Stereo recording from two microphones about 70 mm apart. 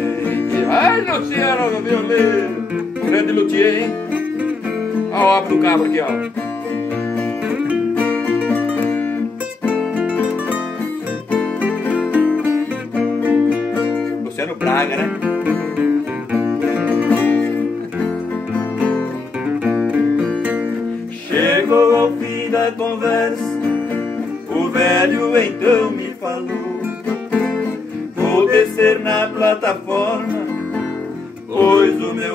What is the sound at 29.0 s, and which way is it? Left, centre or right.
Mantra, left.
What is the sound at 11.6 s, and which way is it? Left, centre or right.
Music, centre.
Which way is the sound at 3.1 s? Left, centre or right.
Left.